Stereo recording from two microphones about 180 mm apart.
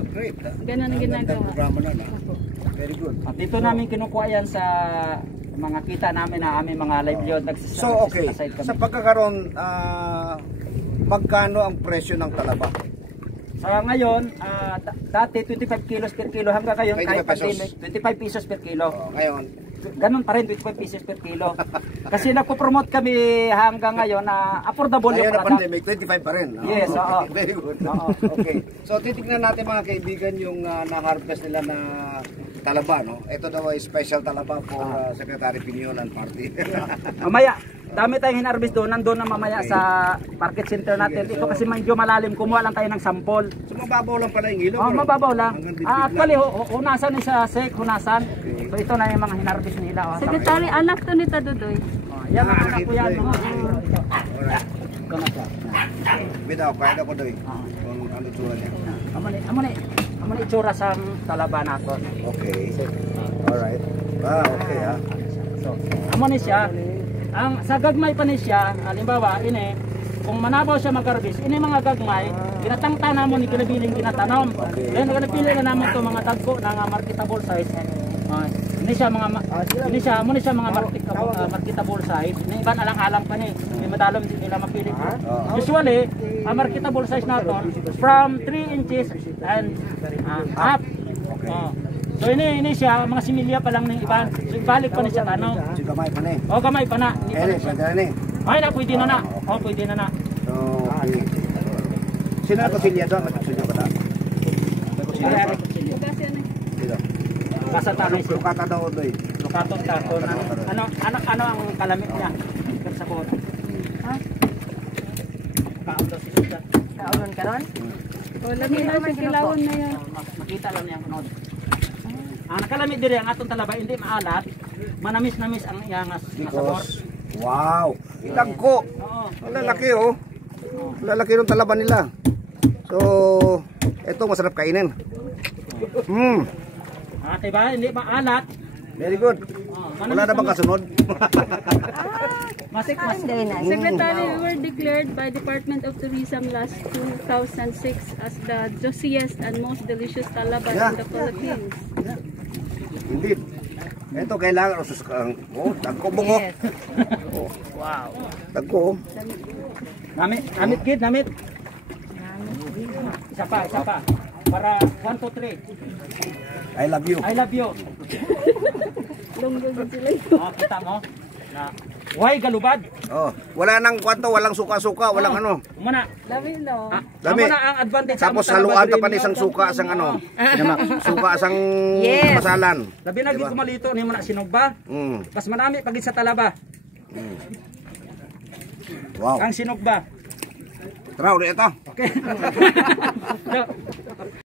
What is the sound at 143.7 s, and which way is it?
Speech, 60° left (ahead or behind).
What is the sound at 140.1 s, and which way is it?
Speech, 20° right (ahead or behind).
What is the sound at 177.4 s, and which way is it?
A man's voice, 60° left (ahead or behind).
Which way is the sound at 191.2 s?
35° right (ahead or behind).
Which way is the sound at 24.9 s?
30° left (ahead or behind).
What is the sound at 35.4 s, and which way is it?
A man's voice, 45° right (ahead or behind).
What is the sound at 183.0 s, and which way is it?
A man's voice, 60° left (ahead or behind).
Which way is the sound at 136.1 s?
10° right (ahead or behind).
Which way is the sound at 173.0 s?
10° right (ahead or behind).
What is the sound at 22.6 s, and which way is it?
Speech, 20° left (ahead or behind).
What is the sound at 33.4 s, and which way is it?
Speech, 20° right (ahead or behind).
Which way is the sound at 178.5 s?
15° right (ahead or behind).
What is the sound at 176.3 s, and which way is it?
Speech, 20° left (ahead or behind).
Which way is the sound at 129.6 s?
15° right (ahead or behind).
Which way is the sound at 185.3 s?
60° left (ahead or behind).